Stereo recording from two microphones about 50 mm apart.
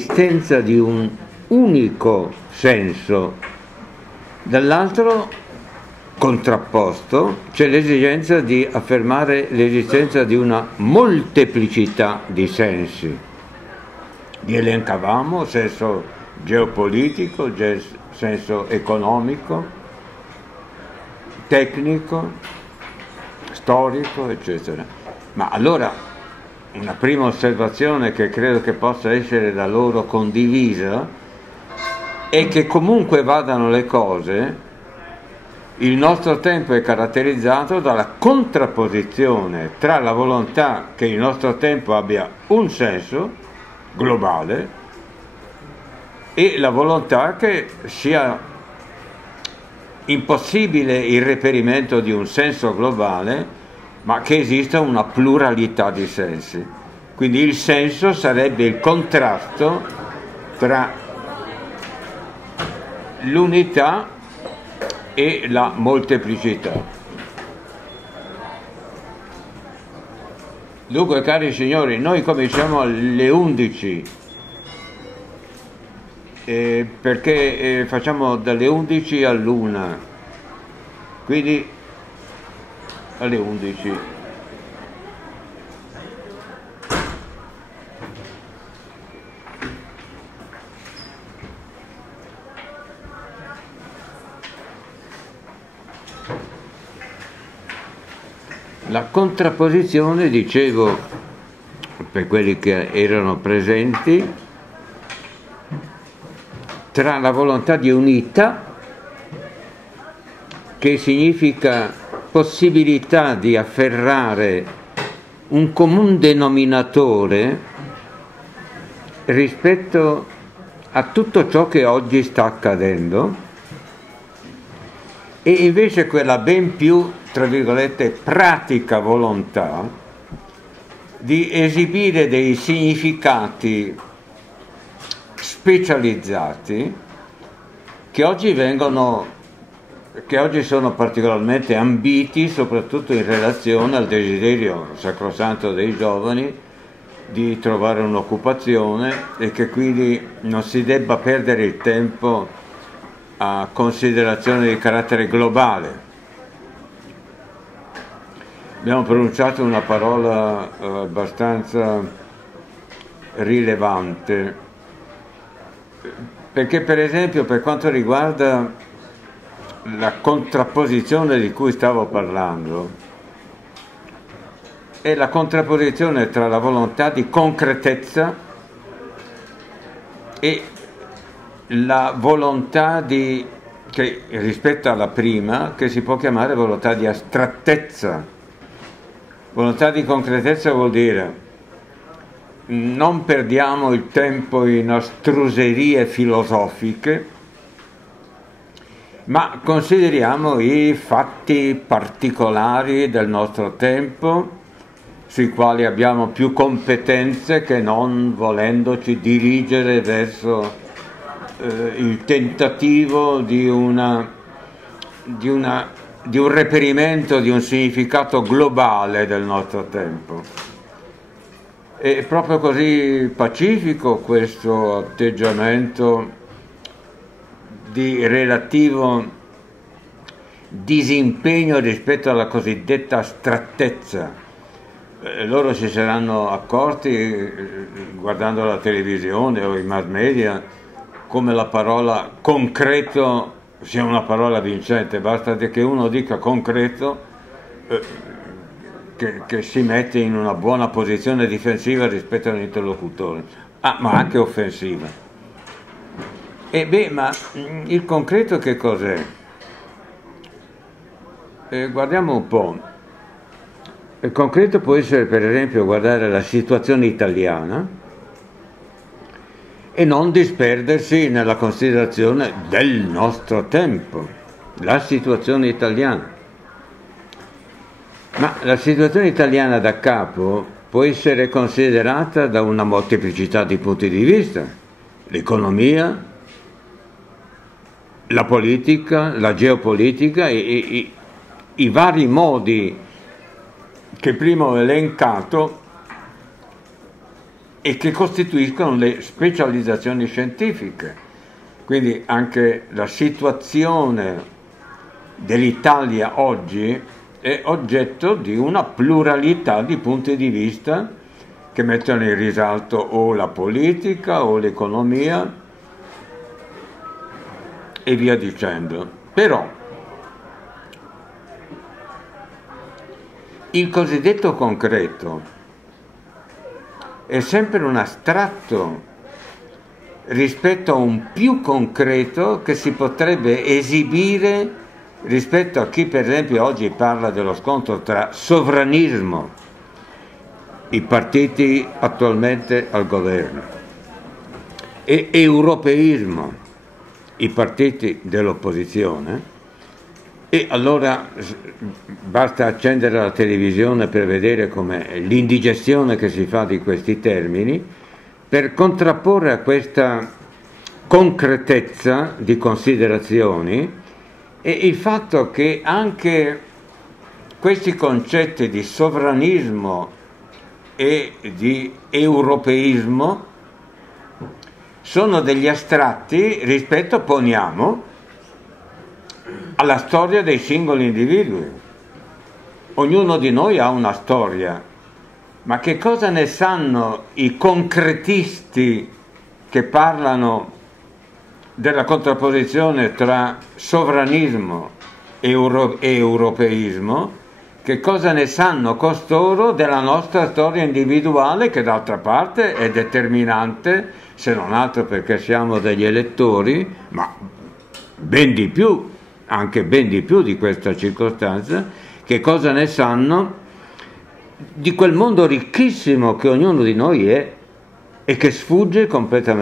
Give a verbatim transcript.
l'esistenza di un unico senso, dall'altro contrapposto c'è l'esigenza di affermare l'esistenza di una molteplicità di sensi. Li elencavamo: senso geopolitico, senso economico, tecnico, storico, eccetera. Ma allora una prima osservazione che credo che possa essere da loro condivisa è che comunque vadano le cose, il nostro tempo è caratterizzato dalla contrapposizione tra la volontà che il nostro tempo abbia un senso globale e la volontà che sia impossibile il reperimento di un senso globale, ma che esista una pluralità di sensi. Quindi il senso sarebbe il contrasto tra l'unità e la molteplicità. Dunque, cari signori, noi cominciamo alle undici, eh, perché eh, facciamo dalle undici all'una, quindi alle undici. La contrapposizione, dicevo, per quelli che erano presenti, tra la volontà di unità, che significa possibilità di afferrare un comun denominatore rispetto a tutto ciò che oggi sta accadendo, e invece quella ben più, tra virgolette, pratica volontà di esibire dei significati specializzati che oggi vengono, che oggi sono particolarmente ambiti, soprattutto in relazione al desiderio sacrosanto dei giovani di trovare un'occupazione, e che quindi non si debba perdere il tempo a considerazioni di carattere globale. Abbiamo pronunciato una parola eh, abbastanza rilevante, perché per esempio per quanto riguarda la contrapposizione di cui stavo parlando, è la contrapposizione tra la volontà di concretezza e la volontà di, che rispetto alla prima, che si può chiamare volontà di astrattezza. Volontà di concretezza vuol dire: non perdiamo il tempo in astruserie filosofiche, ma consideriamo i fatti particolari del nostro tempo, sui quali abbiamo più competenze che non volendoci dirigere verso eh, il tentativo di una, di una di un reperimento di un significato globale del nostro tempo. È proprio così pacifico questo atteggiamento di relativo disimpegno rispetto alla cosiddetta astrattezza. Eh, loro si saranno accorti, eh, guardando la televisione o i mass media, come la parola concreto sia una parola vincente. Basta che uno dica concreto, eh, Che, che si mette in una buona posizione difensiva rispetto all'interlocutore, ah, ma anche offensiva. E beh, ma il concreto che cos'è? Eh, guardiamo un po'. Il concreto può essere, per esempio, guardare la situazione italiana e non disperdersi nella considerazione del nostro tempo, la situazione italiana. Ma la situazione italiana da capo può essere considerata da una molteplicità di punti di vista: l'economia, la politica, la geopolitica e, e i vari modi che prima ho elencato e che costituiscono le specializzazioni scientifiche. Quindi anche la situazione dell'Italia oggi è oggetto di una pluralità di punti di vista che mettono in risalto o la politica o l'economia e via dicendo. Però il cosiddetto concreto è sempre un astratto rispetto a un più concreto che si potrebbe esibire rispetto a chi per esempio oggi parla dello scontro tra sovranismo, i partiti attualmente al governo, e europeismo, i partiti dell'opposizione. E allora basta accendere la televisione per vedere come l'indigestione che si fa di questi termini, per contrapporre a questa concretezza di considerazioni e il fatto che anche questi concetti di sovranismo e di europeismo sono degli astratti rispetto, poniamo, alla storia dei singoli individui. Ognuno di noi ha una storia, ma che cosa ne sanno i concretisti che parlano della contrapposizione tra sovranismo e euro- europeismo? Che cosa ne sanno costoro della nostra storia individuale, che d'altra parte è determinante, se non altro perché siamo degli elettori, ma ben di più, anche ben di più di questa circostanza, che cosa ne sanno di quel mondo ricchissimo che ognuno di noi è e che sfugge completamente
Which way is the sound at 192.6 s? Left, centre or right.
Centre.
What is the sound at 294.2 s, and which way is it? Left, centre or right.
Speech, centre.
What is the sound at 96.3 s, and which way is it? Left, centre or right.
Speech, centre.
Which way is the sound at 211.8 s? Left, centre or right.
Right.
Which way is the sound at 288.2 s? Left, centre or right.
Centre.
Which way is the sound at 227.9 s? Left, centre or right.
Centre.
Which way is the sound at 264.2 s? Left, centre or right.
Centre.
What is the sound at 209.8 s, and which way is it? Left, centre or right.
A man's voice, centre.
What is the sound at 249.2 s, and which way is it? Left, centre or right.
A man's voice, centre.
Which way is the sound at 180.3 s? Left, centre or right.
Centre.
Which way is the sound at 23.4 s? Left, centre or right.
Centre.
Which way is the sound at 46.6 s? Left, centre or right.
Centre.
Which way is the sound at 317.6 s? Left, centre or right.
Centre.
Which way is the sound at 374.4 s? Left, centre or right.
Right.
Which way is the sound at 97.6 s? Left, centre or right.
Centre.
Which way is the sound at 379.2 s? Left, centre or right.
Centre.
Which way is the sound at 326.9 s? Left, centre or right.
Centre.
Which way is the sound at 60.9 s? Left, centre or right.
Right.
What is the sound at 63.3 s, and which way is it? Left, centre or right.
A man's voice, right.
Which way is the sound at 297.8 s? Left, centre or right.
Centre.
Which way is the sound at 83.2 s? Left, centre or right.
Right.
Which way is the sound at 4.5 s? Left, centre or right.
Centre.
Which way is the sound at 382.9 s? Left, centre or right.
Centre.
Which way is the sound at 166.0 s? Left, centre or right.
Centre.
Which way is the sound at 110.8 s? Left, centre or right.
Centre.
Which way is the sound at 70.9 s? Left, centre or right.
Right.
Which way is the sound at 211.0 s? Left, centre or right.
Right.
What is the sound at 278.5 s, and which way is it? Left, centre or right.
Speech, centre.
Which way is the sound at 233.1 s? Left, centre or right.
Centre.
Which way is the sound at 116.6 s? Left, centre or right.
Centre.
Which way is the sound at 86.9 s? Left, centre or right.
Right.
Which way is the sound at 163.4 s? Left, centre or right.
Centre.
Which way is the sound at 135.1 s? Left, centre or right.
Centre.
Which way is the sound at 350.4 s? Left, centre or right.
Centre.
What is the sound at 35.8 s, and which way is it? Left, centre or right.
Speech, centre.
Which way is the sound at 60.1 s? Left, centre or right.
Centre.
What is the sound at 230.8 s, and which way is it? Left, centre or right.
A man's voice, centre.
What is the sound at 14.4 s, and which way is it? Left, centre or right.
Speech, centre.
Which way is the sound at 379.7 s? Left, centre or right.
Centre.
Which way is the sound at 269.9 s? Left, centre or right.
Centre.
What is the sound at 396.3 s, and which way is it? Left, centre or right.
Speech, centre.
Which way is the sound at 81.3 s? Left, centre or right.
Centre.